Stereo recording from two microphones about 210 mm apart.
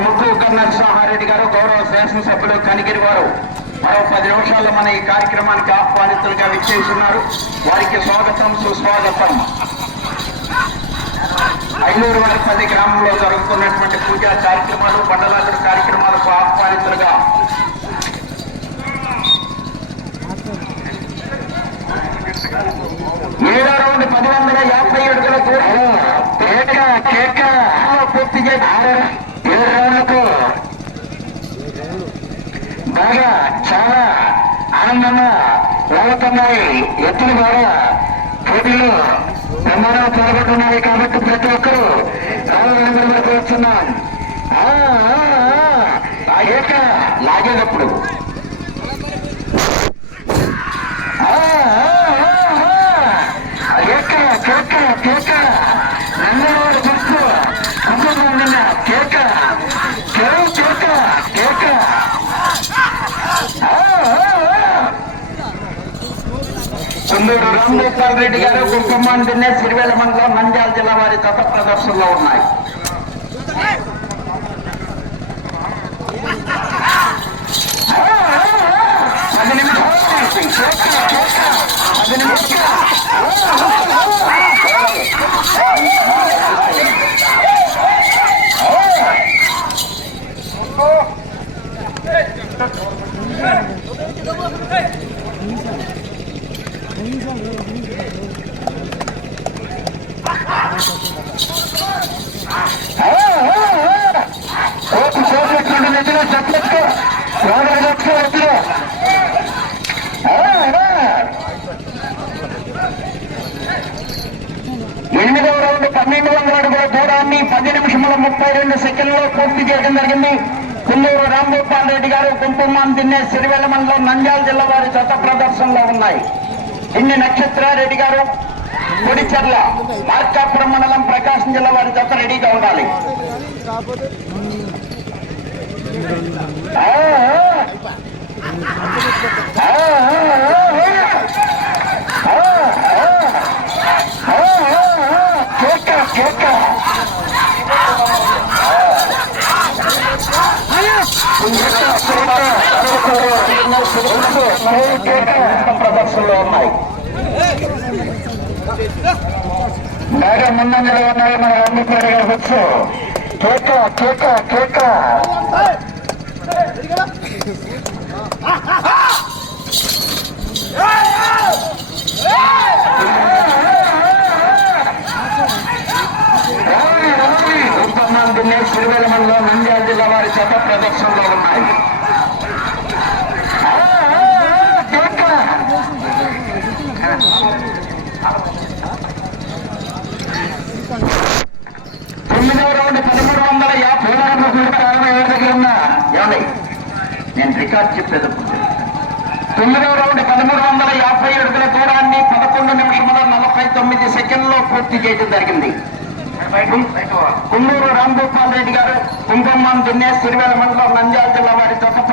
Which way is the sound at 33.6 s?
50° left (ahead or behind).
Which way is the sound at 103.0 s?
45° right (ahead or behind).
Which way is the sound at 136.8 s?
45° right (ahead or behind).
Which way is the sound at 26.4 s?
50° left (ahead or behind).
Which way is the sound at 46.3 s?
45° left (ahead or behind).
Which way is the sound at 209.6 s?
50° left (ahead or behind).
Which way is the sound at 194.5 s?
50° left (ahead or behind).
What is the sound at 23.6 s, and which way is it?
Vehicle, 50° left (ahead or behind).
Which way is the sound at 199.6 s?
45° left (ahead or behind).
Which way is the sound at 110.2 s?
45° right (ahead or behind).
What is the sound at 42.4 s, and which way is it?
A man's voice, 50° left (ahead or behind).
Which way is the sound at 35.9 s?
50° left (ahead or behind).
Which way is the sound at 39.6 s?
45° left (ahead or behind).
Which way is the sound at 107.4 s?
45° right (ahead or behind).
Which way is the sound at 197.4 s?
50° left (ahead or behind).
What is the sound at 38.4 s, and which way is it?
Speech, 50° left (ahead or behind).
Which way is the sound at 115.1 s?
45° right (ahead or behind).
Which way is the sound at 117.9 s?
45° right (ahead or behind).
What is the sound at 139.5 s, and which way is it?
Dog, 50° right (ahead or behind).